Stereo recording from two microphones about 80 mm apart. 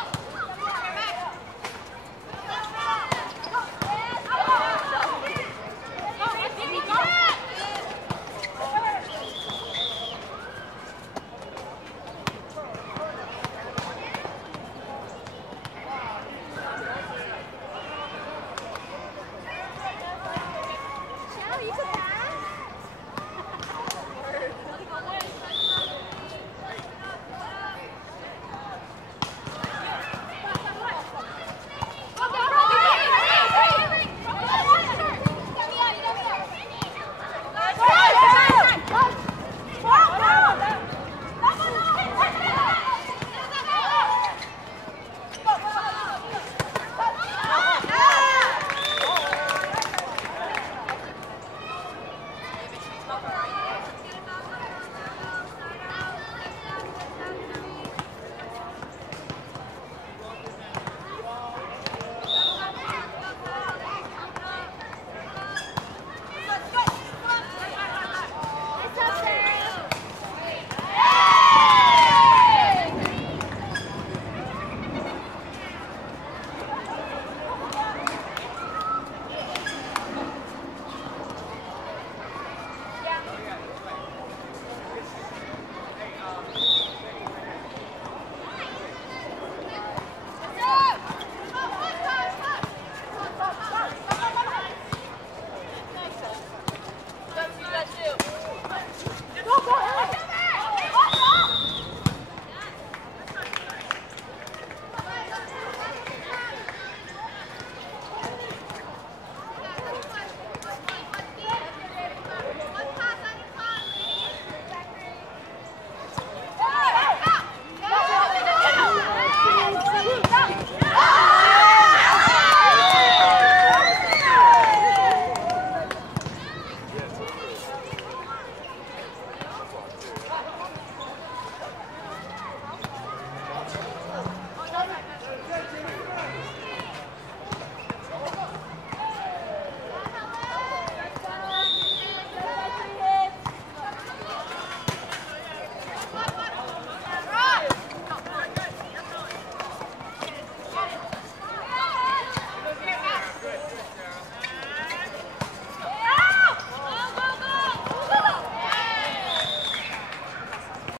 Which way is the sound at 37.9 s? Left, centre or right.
Centre.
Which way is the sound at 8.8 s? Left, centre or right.
Left.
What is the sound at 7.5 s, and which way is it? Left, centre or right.
Basketball bounce, centre.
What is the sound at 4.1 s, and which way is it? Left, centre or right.
Run, centre.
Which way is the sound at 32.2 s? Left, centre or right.
Centre.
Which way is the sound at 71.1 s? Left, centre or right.
Centre.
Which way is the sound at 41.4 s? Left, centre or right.
Left.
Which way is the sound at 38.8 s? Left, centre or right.
Centre.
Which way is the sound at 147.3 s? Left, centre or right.
Centre.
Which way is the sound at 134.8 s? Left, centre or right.
Right.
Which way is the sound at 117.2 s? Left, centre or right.
Centre.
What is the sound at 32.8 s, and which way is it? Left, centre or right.
Run, centre.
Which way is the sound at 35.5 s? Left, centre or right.
Left.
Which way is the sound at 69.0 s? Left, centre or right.
Right.